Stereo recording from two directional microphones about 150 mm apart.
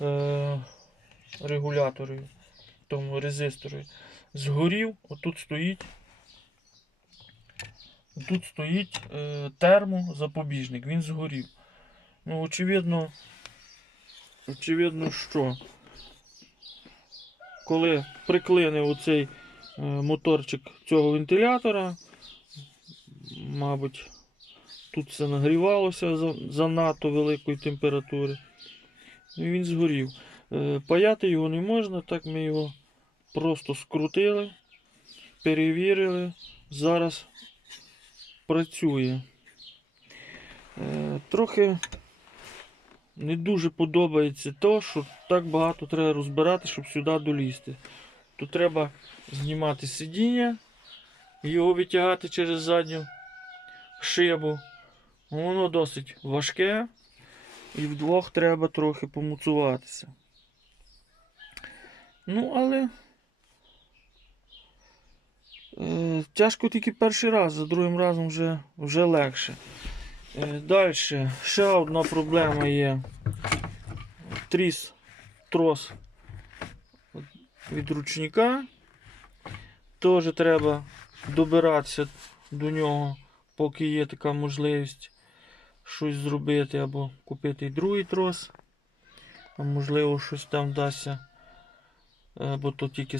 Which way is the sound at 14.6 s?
15° right (ahead or behind).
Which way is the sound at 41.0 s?
20° right (ahead or behind).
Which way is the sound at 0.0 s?
10° right (ahead or behind).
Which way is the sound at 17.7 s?
10° right (ahead or behind).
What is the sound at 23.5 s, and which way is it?
Speech, centre (ahead or behind).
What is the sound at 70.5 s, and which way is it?
Speech, 10° right (ahead or behind).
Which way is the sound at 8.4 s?
5° right (ahead or behind).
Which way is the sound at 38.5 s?
5° right (ahead or behind).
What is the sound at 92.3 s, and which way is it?
Speech, 5° right (ahead or behind).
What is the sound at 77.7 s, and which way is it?
Speech, 20° right (ahead or behind).